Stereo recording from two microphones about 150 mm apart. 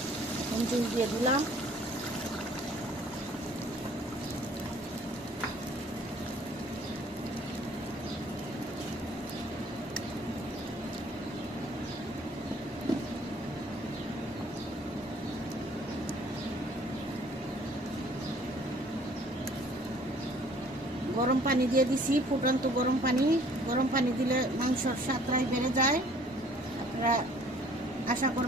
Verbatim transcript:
নুন দিয়ে দিলাম। গরম পানি দিয়ে দিছি, ফুটন্ত গরম পানি। গরম পানি দিলে মাংসর স্বাদটাই বেড়ে যায়। আপনারা আশা করবেন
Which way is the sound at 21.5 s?
65° right (ahead or behind).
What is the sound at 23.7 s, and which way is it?
A woman's voice, 65° right (ahead or behind).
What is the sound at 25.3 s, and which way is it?
A woman's voice, 60° right (ahead or behind).